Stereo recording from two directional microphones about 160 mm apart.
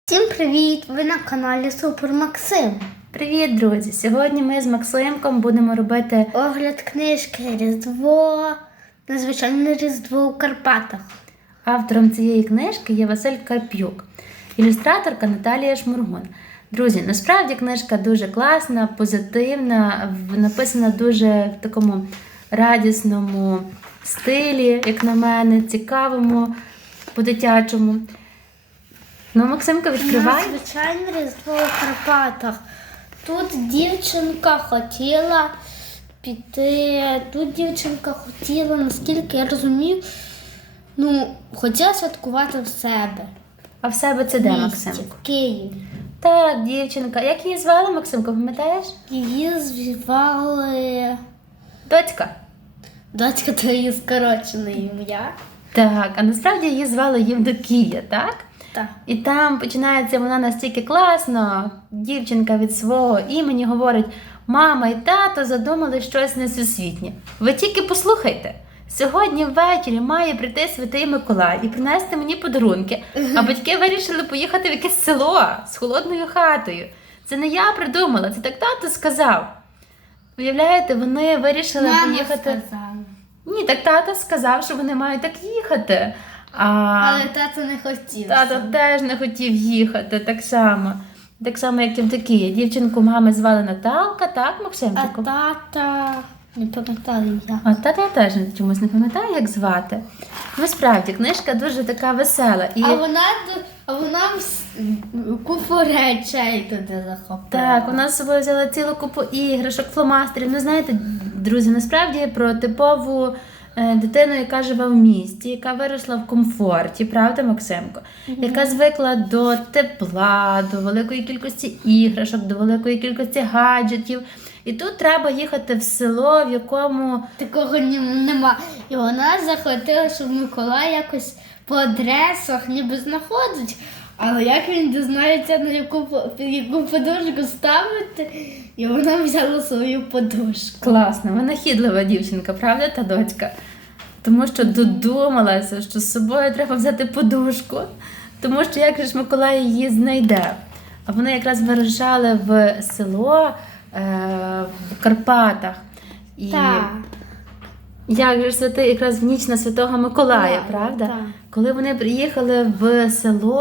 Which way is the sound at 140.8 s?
20° right (ahead or behind).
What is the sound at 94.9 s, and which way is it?
Speech, 30° right (ahead or behind).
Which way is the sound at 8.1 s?
25° right (ahead or behind).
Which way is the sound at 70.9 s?
15° right (ahead or behind).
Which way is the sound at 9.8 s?
25° right (ahead or behind).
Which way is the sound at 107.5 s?
20° right (ahead or behind).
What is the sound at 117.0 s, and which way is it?
A woman's voice, 15° right (ahead or behind).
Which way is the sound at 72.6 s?
5° right (ahead or behind).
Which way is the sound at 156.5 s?
40° right (ahead or behind).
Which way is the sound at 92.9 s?
10° right (ahead or behind).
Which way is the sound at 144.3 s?
20° right (ahead or behind).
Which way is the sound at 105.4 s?
30° right (ahead or behind).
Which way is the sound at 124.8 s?
15° right (ahead or behind).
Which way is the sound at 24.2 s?
10° right (ahead or behind).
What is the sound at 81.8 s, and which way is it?
A woman's voice, 25° right (ahead or behind).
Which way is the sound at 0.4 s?
20° right (ahead or behind).